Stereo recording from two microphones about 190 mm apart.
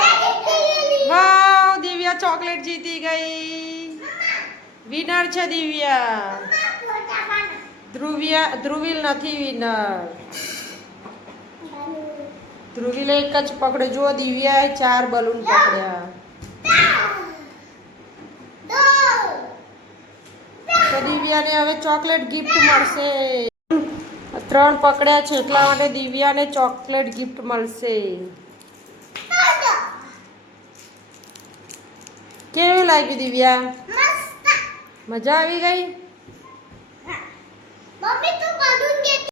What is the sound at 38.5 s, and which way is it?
Child singing, 25° right (ahead or behind).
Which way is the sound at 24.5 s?
25° right (ahead or behind).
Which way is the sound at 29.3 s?
25° right (ahead or behind).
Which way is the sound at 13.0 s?
20° right (ahead or behind).